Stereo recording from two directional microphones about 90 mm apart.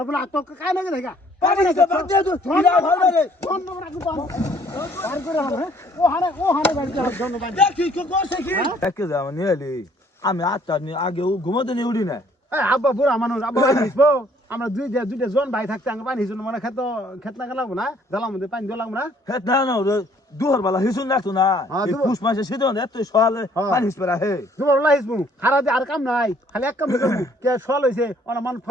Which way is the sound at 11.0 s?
85° left.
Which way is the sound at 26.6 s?
20° right (ahead or behind).